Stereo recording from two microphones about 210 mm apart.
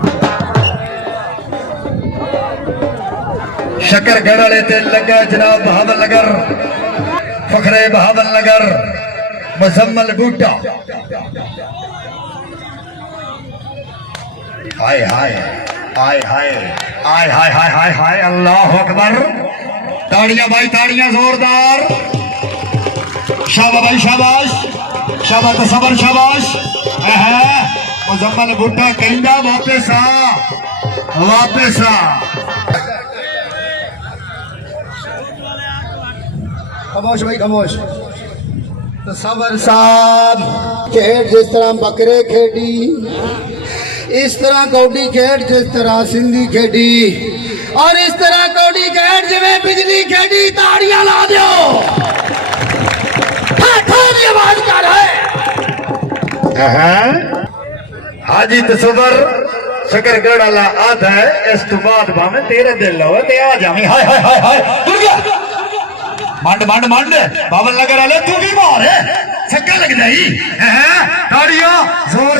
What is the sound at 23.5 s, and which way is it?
Speech, 40° left (ahead or behind).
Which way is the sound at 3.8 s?
50° left (ahead or behind).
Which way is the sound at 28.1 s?
35° left (ahead or behind).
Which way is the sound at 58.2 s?
50° left (ahead or behind).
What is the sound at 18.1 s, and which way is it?
A man's voice, 55° left (ahead or behind).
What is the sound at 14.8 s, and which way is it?
A man's voice, 55° left (ahead or behind).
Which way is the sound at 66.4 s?
30° left (ahead or behind).